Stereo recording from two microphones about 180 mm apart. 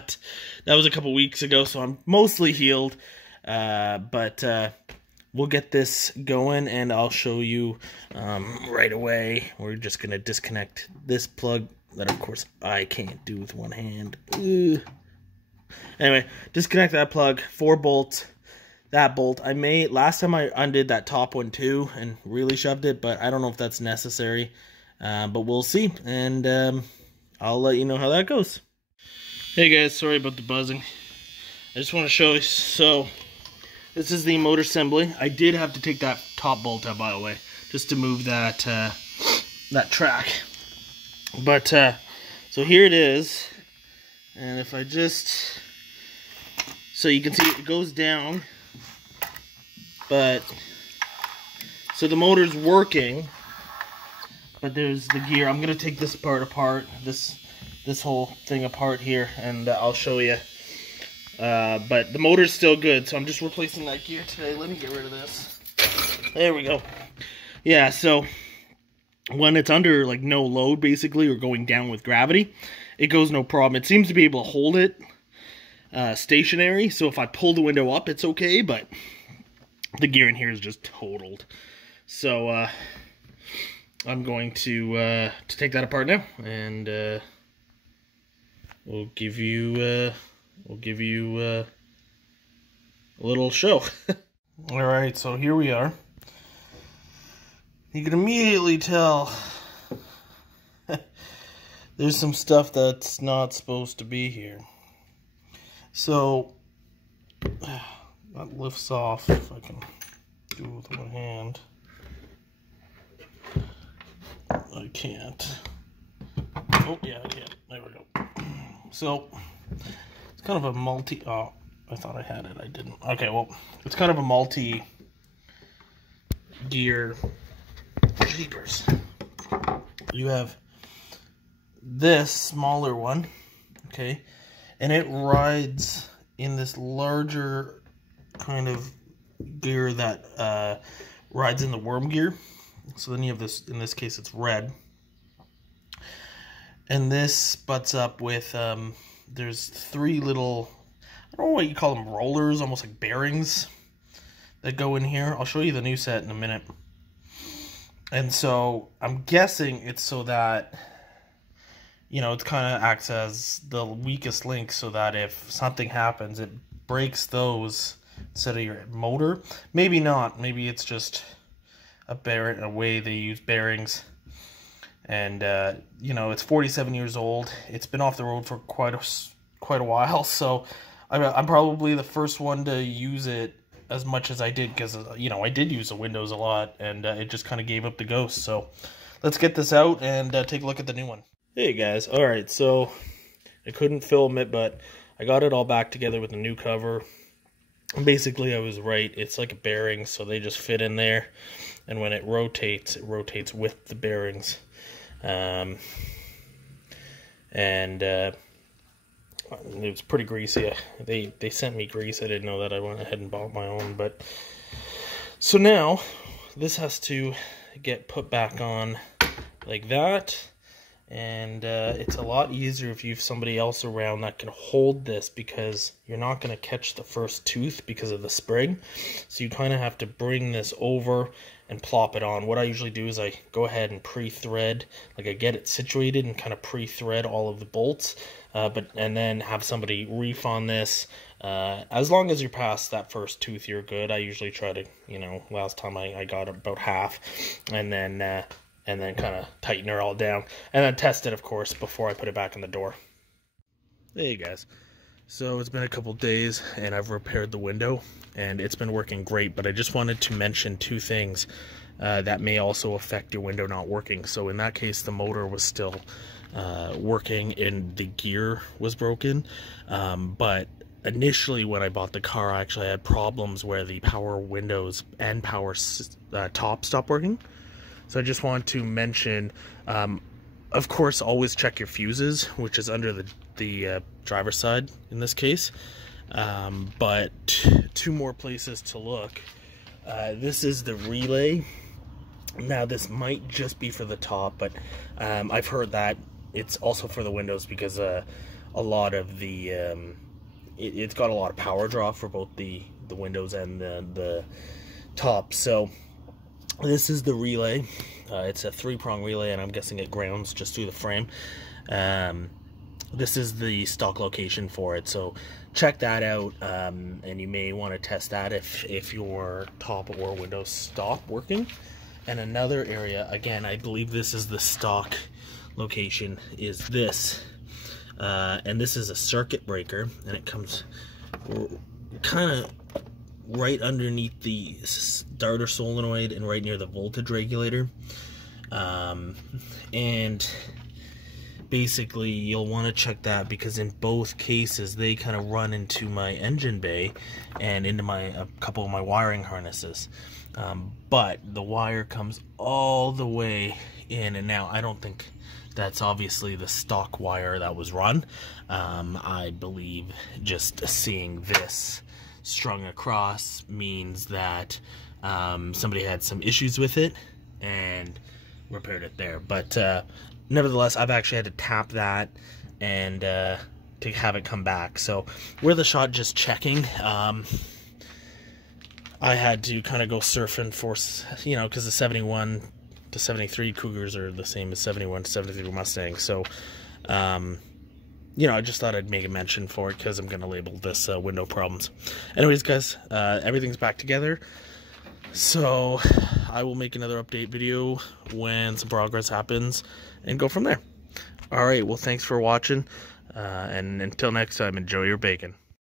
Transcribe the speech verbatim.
That was a couple weeks ago, so I'm mostly healed. Uh, but uh, we'll get this going, and I'll show you um, right away. We're just going to disconnect this plug that, of course, I can't do with one hand. Ugh. Anyway, disconnect that plug, four bolts, that bolt. I may, last time I undid that top one too and really shoved it, but I don't know if that's necessary. Uh, but we'll see, and um, I'll let you know how that goes. Hey guys, sorry about the buzzing. I just want to show you, so this is the motor assembly. I did have to take that top bolt out, by the way, just to move that, uh, that track. But, uh, so here it is, and if I just, so you can see it goes down, but, so the motor's working, but there's the gear. I'm going to take this part apart, this this whole thing apart here, and uh, I'll show you. Uh, but the motor's still good, so I'm just replacing that gear today. Let me get rid of this. There we go. Yeah, so when it's under like no load basically, or going down with gravity, it goes no problem. It seems to be able to hold it uh, stationary, so if I pull the window up, it's okay, but the gear in here is just totaled. So uh, I'm going to uh, to take that apart now, and uh, we'll give you uh, we'll give you uh, a little show. All right, so here we are. You can immediately tell there's some stuff that's not supposed to be here. So that lifts off, if I can do it with one hand. I can't. Oh, yeah, I can. There we go. So, it's kind of a multi... Oh, I thought I had it. I didn't. Okay, well, it's kind of a multi-gear... Jeepers. You have this smaller one, okay, and it rides in this larger kind of gear that uh, rides in the worm gear. So then you have this, in this case it's red, and this butts up with um, there's three little, I don't know what you call them, rollers, almost like bearings that go in here. I'll show you the new set in a minute. And so I'm guessing it's so that, you know, it kind of acts as the weakest link, so that if something happens, it breaks those instead of your motor. Maybe not. Maybe it's just a bearing, a way they use bearings. And uh, you know, it's forty-seven years old. It's been off the road for quite a quite a while. So I'm probably the first one to use it as much as I did, because, you know, I did use the windows a lot, and uh, it just kind of gave up the ghost. So let's get this out and uh, take a look at the new one. Hey guys, all right, so I couldn't film it, but I got it all back together with a new cover. Basically, I was right. It's like a bearing, so they just fit in there, and when it rotates, it rotates with the bearings. Um, and uh, It was pretty greasy. They, they sent me grease. I didn't know that. I went ahead and bought my own. But so now this has to get put back on like that. And uh, it's a lot easier if you have somebody else around that can hold this, because you're not going to catch the first tooth because of the spring. So you kind of have to bring this over and plop it on. What I usually do is I go ahead and pre-thread, like I get it situated and kind of pre-thread all of the bolts, uh, but and then have somebody reef on this. Uh, as long as you're past that first tooth, you're good. I usually try to, you know, last time I, I got about half, and then... Uh, and then kind of tighten her all down. And then test it, of course, before I put it back in the door. Hey, guys. So it's been a couple days, and I've repaired the window, and it's been working great. But I just wanted to mention two things uh, that may also affect your window not working. So in that case, the motor was still uh, working, and the gear was broken. Um, but... Initially, when I bought the car, I actually had problems where the power windows and power uh, top stopped working. So I just want to mention, um, of course, always check your fuses, which is under the, the uh, driver's side in this case. Um, but two more places to look. Uh, this is the relay. Now, this might just be for the top, but um, I've heard that it's also for the windows, because uh, a lot of the... Um, it, it's got a lot of power draw for both the, the windows and the, the top. So... this is the relay. Uh, it's a three-prong relay, and I'm guessing it grounds just through the frame. Um, this is the stock location for it, so check that out, um, and you may want to test that if, if your top or windows stop working. And another area, again, I believe this is the stock location, is this. Uh, and this is a circuit breaker, and it comes kind of right underneath the starter solenoid and right near the voltage regulator. Um, and basically you'll want to check that, because in both cases they kind of run into my engine bay and into my a couple of my wiring harnesses. Um, but the wire comes all the way in, and now I don't think that's obviously the stock wire that was run. Um, I believe just seeing this strung across means that um, somebody had some issues with it and repaired it there. But uh, nevertheless, I've actually had to tap that and uh, to have it come back. So with the shot just checking, um, I had to kind of go surfing for, you know, because the seventy-one to seventy-three Cougars are the same as seventy-one to seventy-three Mustangs. So um, you know, I just thought I'd make a mention for it, because I'm going to label this uh, window problems. Anyways, guys, uh, everything's back together. So I will make another update video when some progress happens and go from there. All right, well, thanks for watching. Uh, and until next time, enjoy your bacon.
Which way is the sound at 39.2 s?
30° right (ahead or behind).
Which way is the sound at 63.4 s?
10° left (ahead or behind).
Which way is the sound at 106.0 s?
10° left (ahead or behind).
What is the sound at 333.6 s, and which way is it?
Speech, 20° left (ahead or behind).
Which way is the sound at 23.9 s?
20° left (ahead or behind).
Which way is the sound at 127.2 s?
10° left (ahead or behind).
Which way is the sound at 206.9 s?
15° left (ahead or behind).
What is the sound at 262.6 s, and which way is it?
Speech, 20° left (ahead or behind).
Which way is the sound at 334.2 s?
20° left (ahead or behind).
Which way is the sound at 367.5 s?
20° left (ahead or behind).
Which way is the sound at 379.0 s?
25° left (ahead or behind).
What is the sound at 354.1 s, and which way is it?
Speech, 25° left (ahead or behind).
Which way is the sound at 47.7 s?
5° left (ahead or behind).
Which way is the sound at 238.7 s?
5° left (ahead or behind).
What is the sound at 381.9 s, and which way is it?
Speech, 25° left (ahead or behind).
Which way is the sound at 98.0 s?
5° right (ahead or behind).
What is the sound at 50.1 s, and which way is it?
Speech, centre (ahead or behind).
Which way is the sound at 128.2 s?
35° right (ahead or behind).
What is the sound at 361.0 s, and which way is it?
Speech, 20° left (ahead or behind).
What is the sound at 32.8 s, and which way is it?
Speech, 5° right (ahead or behind).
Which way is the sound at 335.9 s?
25° left (ahead or behind).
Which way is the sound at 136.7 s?
5° left (ahead or behind).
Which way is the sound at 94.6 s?
5° left (ahead or behind).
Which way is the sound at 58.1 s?
5° left (ahead or behind).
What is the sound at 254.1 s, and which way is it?
Speech, 15° left (ahead or behind).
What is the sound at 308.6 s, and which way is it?
Speech, 65° left (ahead or behind).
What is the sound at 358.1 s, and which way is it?
Speech, 35° left (ahead or behind).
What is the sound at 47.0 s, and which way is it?
Speech, centre (ahead or behind).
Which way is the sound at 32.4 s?
10° left (ahead or behind).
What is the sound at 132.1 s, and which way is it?
Speech, 5° left (ahead or behind).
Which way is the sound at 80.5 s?
10° left (ahead or behind).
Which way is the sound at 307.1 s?
60° left (ahead or behind).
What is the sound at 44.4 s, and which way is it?
Speech, 20° left (ahead or behind).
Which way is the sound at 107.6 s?
5° left (ahead or behind).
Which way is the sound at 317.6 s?
85° left.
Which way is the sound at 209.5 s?
10° left (ahead or behind).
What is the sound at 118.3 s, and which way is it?
Music, 5° left (ahead or behind).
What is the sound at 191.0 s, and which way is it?
Speech, 5° left (ahead or behind).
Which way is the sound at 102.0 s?
15° left (ahead or behind).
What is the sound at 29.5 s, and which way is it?
Speech, centre (ahead or behind).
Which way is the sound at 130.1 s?
15° left (ahead or behind).